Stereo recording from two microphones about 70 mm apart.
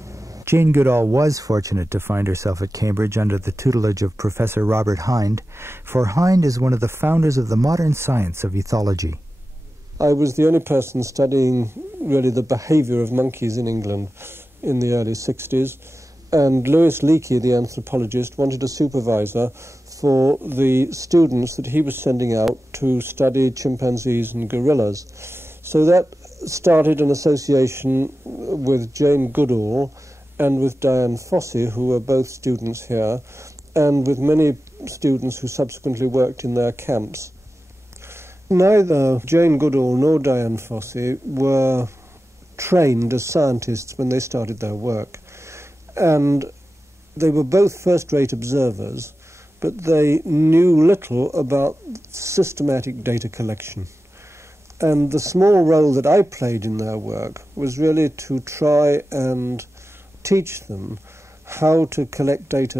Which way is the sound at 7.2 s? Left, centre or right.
Right.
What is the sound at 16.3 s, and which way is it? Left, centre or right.
Speech, right.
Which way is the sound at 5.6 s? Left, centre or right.
Right.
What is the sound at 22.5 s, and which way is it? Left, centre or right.
Speech, right.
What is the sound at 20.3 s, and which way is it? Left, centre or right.
Speech, right.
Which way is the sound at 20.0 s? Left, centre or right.
Right.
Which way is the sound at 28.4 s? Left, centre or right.
Right.